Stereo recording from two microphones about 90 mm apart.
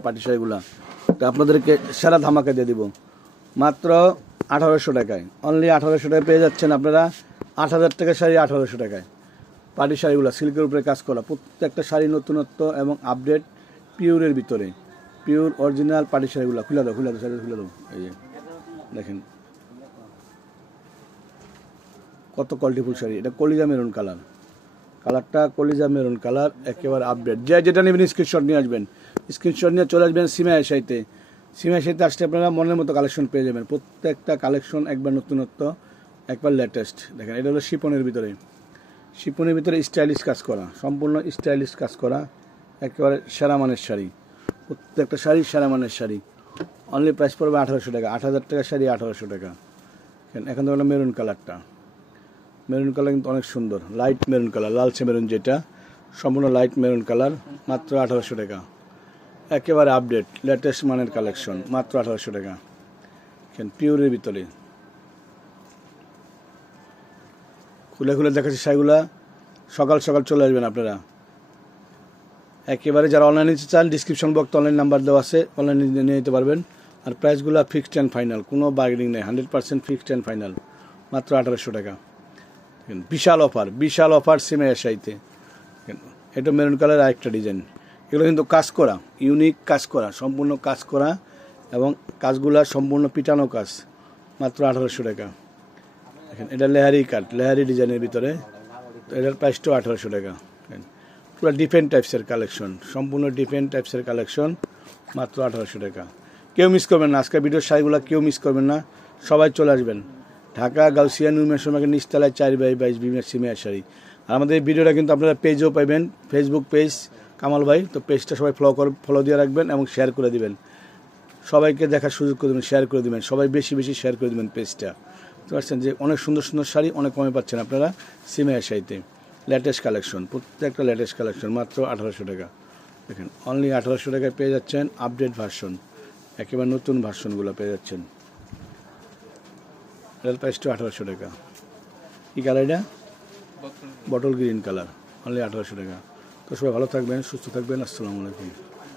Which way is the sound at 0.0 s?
30° right (ahead or behind).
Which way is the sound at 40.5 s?
20° right (ahead or behind).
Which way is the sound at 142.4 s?
Centre (ahead or behind).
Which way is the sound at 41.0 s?
10° right (ahead or behind).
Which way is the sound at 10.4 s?
25° right (ahead or behind).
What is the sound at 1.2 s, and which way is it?
Speech, 50° right (ahead or behind).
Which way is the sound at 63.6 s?
5° right (ahead or behind).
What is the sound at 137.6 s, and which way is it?
Speech, 15° right (ahead or behind).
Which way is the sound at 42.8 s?
20° right (ahead or behind).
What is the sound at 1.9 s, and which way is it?
Speech, 15° right (ahead or behind).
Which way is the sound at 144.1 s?
Centre (ahead or behind).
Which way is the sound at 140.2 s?
5° right (ahead or behind).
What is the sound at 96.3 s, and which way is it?
Speech, centre (ahead or behind).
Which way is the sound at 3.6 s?
15° right (ahead or behind).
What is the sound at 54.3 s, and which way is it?
Speech, centre (ahead or behind).